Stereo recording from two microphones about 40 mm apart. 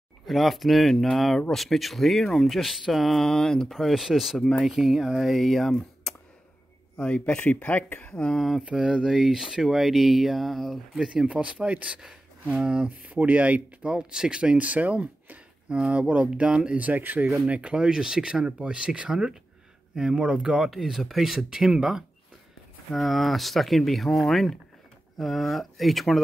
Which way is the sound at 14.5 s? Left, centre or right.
Right.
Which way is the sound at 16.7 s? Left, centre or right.
Right.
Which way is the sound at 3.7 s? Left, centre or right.
Centre.